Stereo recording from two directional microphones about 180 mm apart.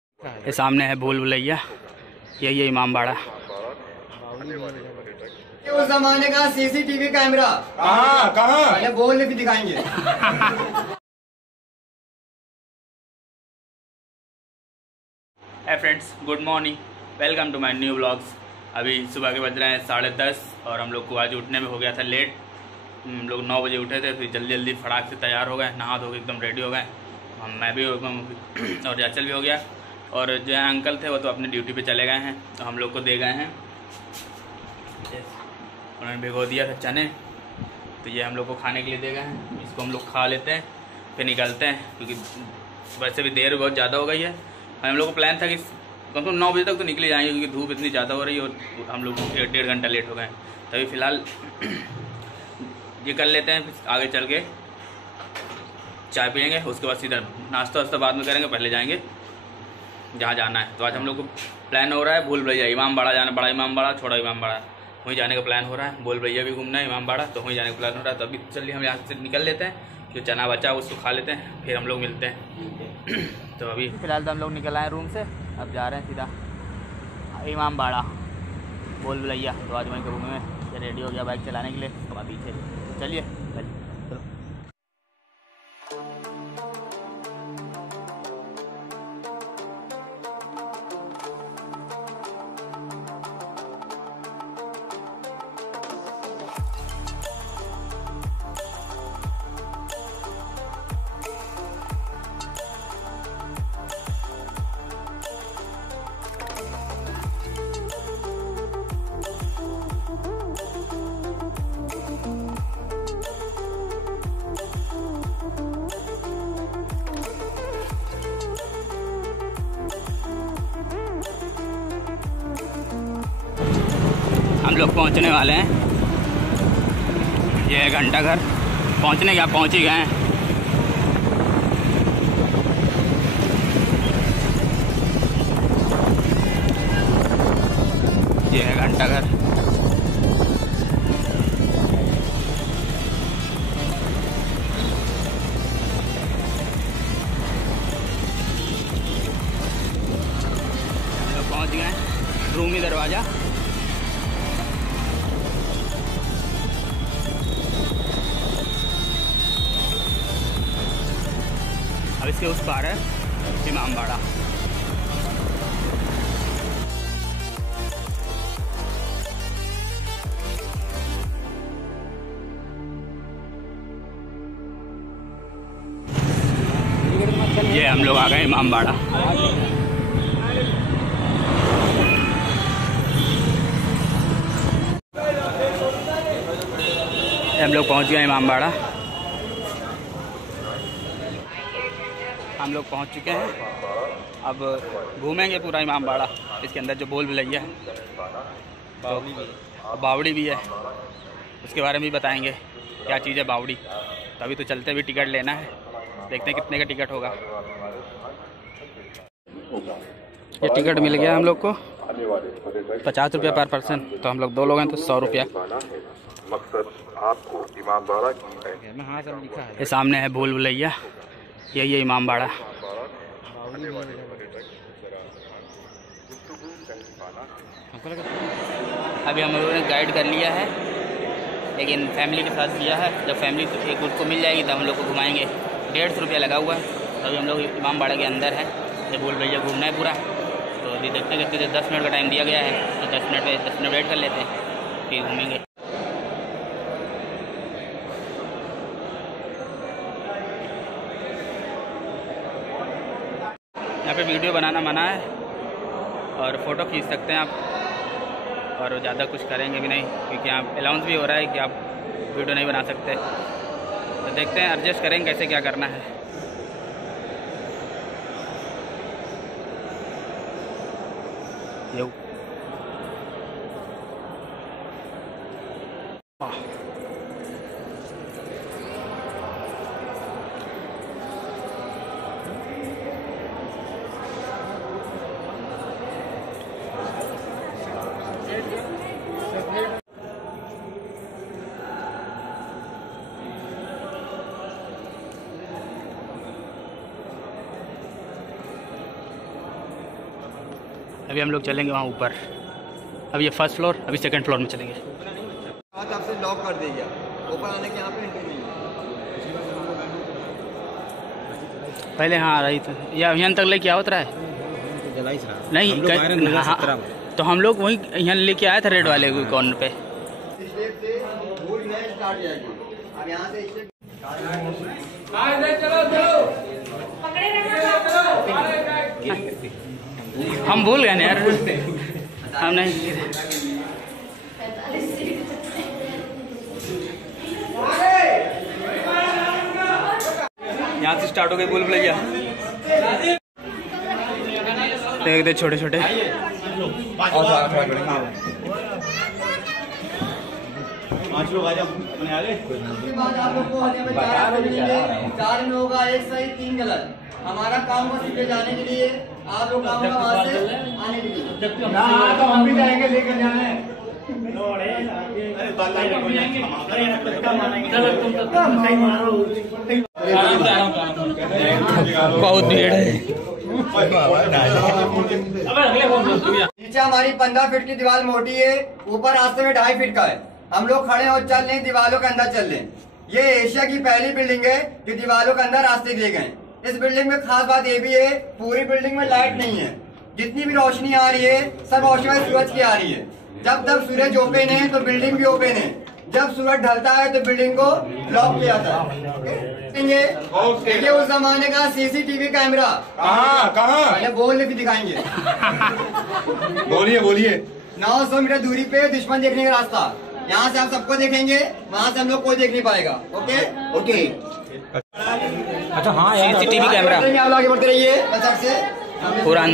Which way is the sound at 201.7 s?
Centre (ahead or behind).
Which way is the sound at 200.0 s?
5° right (ahead or behind).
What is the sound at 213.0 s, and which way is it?
A man's voice, 15° left (ahead or behind).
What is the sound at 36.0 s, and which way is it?
Speech, 5° right (ahead or behind).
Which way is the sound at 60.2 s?
10° left (ahead or behind).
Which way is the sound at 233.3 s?
Centre (ahead or behind).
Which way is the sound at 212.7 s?
30° left (ahead or behind).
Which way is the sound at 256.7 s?
10° left (ahead or behind).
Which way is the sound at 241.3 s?
5° left (ahead or behind).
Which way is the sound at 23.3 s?
15° left (ahead or behind).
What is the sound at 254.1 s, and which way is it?
A man's voice, 10° left (ahead or behind).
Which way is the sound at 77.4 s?
10° left (ahead or behind).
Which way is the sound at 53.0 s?
10° left (ahead or behind).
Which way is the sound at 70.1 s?
10° left (ahead or behind).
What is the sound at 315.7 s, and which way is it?
A man's voice, 5° left (ahead or behind).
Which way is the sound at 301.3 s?
5° left (ahead or behind).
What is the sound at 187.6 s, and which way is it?
A man's voice, 5° left (ahead or behind).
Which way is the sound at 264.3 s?
5° left (ahead or behind).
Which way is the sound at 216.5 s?
15° left (ahead or behind).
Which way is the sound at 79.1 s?
5° left (ahead or behind).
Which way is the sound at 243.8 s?
Centre (ahead or behind).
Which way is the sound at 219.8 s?
Centre (ahead or behind).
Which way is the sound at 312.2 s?
10° left (ahead or behind).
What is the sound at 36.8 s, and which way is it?
A man's voice, 20° right (ahead or behind).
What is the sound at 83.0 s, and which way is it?
Speech, 5° left (ahead or behind).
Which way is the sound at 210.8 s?
10° left (ahead or behind).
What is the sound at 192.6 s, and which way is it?
Speech, 10° right (ahead or behind).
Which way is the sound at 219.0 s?
65° left (ahead or behind).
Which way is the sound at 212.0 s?
40° left (ahead or behind).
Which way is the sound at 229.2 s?
Centre (ahead or behind).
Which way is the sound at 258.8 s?
5° left (ahead or behind).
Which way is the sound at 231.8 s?
Centre (ahead or behind).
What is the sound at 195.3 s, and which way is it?
A man's voice, 5° right (ahead or behind).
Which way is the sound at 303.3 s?
Centre (ahead or behind).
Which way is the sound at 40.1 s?
5° left (ahead or behind).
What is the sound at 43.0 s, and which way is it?
A man's voice, 10° left (ahead or behind).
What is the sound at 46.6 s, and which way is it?
A man's voice, 10° left (ahead or behind).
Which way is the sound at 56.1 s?
10° left (ahead or behind).